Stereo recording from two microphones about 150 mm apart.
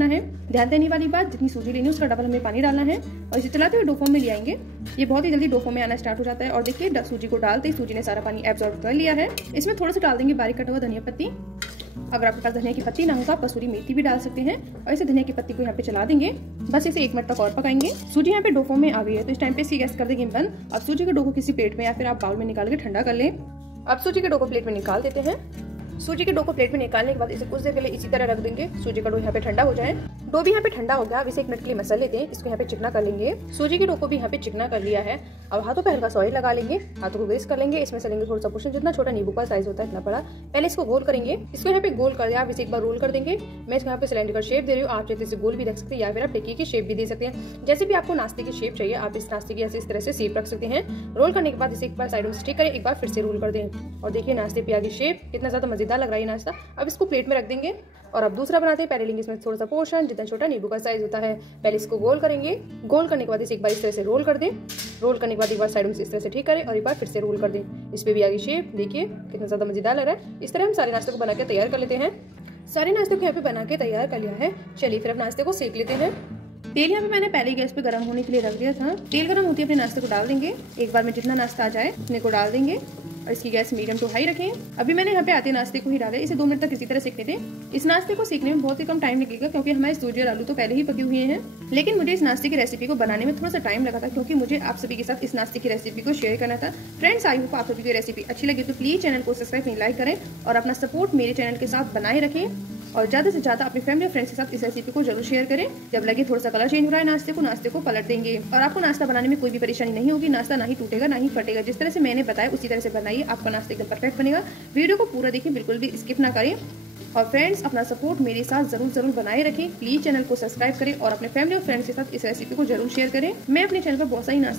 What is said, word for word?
है। ध्यान देने वाली बात, जितनी सूजी लेनी है उसका डबल हमें पानी डालना है और इसे चलाते हुए डो फॉर्म में ले आएंगे। ये बहुत ही जल्दी डो फॉर्म में आना स्टार्ट हो जाता है। और देखिए सूजी को डालते ही सूजी ने सारा पानी एब्जॉर्ब कर लिया है। इसमें थोड़ा सा डाल देंगे बारीक कटा हुआ धनिया पत्ती। अगर आपके पास धनिया की पत्ती ना हो तो आप कसूरी मेथी भी डाल सकते हैं। और इसे धनिया की पत्ती को यहाँ पे चला देंगे। बस इसे एक मिनट तक और पकाएंगे। सूजी यहाँ पे डो फॉर्म में आ गई है तो इस टाइम पे इसकी गैस कर देंगे बंद। अब सूजी के डो को किसी प्लेट में या फिर आप बाउल में निकाल के ठंडा कर लें। अब सूजी के डो को प्लेट में निकाल देते हैं। सूजी के डो को प्लेट में निकालने के बाद इसे कुछ देर के लिए इसी तरह रख देंगे। सूजी का डो यहाँ पे ठंडा हो जाए। डो भी यहाँ पे ठंडा हो गया। अब इसे एक मिनट के लिए मसल लेते हैं। इसको यहाँ पे चिकना कर लेंगे। सूजी के डो को भी यहाँ पे चिकना कर लिया है। अब हाथों पे हल्का सा ऑयल लगा लेंगे। हाथों को ग्रीस कर लेंगे। इसमें से लेंगे थोड़ा सा पोर्शन, जितना छोटा नींबू का साइज होता है इतना बड़ा। पहले इसको गोल करेंगे। इसको यहाँ पे गोल कर दिया। आप इसे एक बार रोल कर देंगे। मैं इसको यहाँ पे सिलेंडर शेप दे रही हूँ। आप चाहते इसे गोल भी रख सकते हैं या फिर आप टिक्की की शेप भी दे सकते हैं। जैसे भी आपको नाश्ते की शेप चाहिए आप इस नाश्ते की ऐसे इस तरह से शेप रख सकते हैं। रोल करने के बाद इसे एक बार साइड में स्टिक करें, एक बार फिर से रोल कर दें। और देखिए नाश्ते पे आ गई शेप। कितना ज्यादा मजेदार लग रहा है नाश्ता। अब इसको प्लेट में रख देंगे और अब दूसरा बनाते हैं। पहले लेंगे इसमें थोड़ा सा पोर्शन, जितना छोटा नींबू का साइज होता है। पहले इसको गोल करेंगे। गोल करने के बाद इसे एक बार इस तरह से रोल कर दें। रोल करने के बाद एक बार साइड में इस तरह से ठीक करें और एक बार फिर से रोल कर दें। इस पे भी आ गई शेप। देखिए कितना ज्यादा मजेदार लग रहा है। इस तरह हम सारे नाश्ते को बना के तैयार कर लेते हैं। सारे नाश्ते को यहाँ पे बना के तैयार कर लिया है। चलिए फिर अब नाश्ते को सेक लेते हैं। तेल यहाँ पे मैंने पहले गैस पे गर्म होने के लिए रख दिया था। तेल गर्म होती है अपने नाश्ते को डाल देंगे। एक बार में जितना नाश्ता आ जाए उतने को डाल देंगे और इसकी गैस मीडियम टू हाई रखें। अभी मैंने यहाँ पे आते नाश्ते को ही डाला। इसे दो मिनट तक इसी तरह सेकने दें। इस नाश्ते को सीखने में बहुत ही कम टाइम लगेगा क्योंकि हमारे सूजी और आलू तो पहले ही पके हुए हैं। लेकिन मुझे इस नाश्ते की रेसिपी को बनाने में थोड़ा सा टाइम लगा था क्योंकि मुझे आप सभी के साथ इस नाश्ते की रेसिपी को शेयर करना था। फ्रेंड्स, आई होप आप सभी की रेसिपी अच्छी लगी तो प्लीज चैनल को सब्सक्राइब नहीं लाइक करें और अपना सपोर्ट मेरे चैनल के साथ बनाए रखें और ज्यादा से ज्यादा अपने फैमिली और फ्रेंड्स के साथ इस रेसिपी को जरूर शेयर करें। जब लगे थोड़ा सा कलर चेंज हो रहा है नाश्ते को, नाश्ते को पलट देंगे और आपको नाश्ता बनाने में कोई भी परेशानी नहीं होगी। नाश्ता ना ही टूटेगा ना ही फटेगा। जिस तरह से मैंने बताया उसी तरह से बनाइए, आपका नाश्ता एकदम परफेक्ट बनेगा। वीडियो को पूरा देखिए, बिल्कुल भी स्किप ना करें। और फ्रेंड्स, अपना सपोर्ट मेरे साथ जरूर जरूर बनाए रखें। प्लीज चैनल को सब्सक्राइब करें और अपने फैमिली और फ्रेंड्स के साथ इस रेसिपी को जरूर शेयर करें। मैं अपने चैनल पर बहुत सारी नाश्ते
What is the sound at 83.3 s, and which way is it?
Speech, 50° right (ahead or behind).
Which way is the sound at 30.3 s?
20° right (ahead or behind).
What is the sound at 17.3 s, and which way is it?
Speech, 45° right (ahead or behind).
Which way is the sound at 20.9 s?
45° right (ahead or behind).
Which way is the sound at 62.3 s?
25° right (ahead or behind).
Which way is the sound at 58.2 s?
20° right (ahead or behind).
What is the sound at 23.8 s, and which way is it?
A woman's voice, 30° right (ahead or behind).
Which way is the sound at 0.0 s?
50° right (ahead or behind).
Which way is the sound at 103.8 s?
50° right (ahead or behind).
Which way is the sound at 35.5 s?
25° right (ahead or behind).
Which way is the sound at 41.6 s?
35° right (ahead or behind).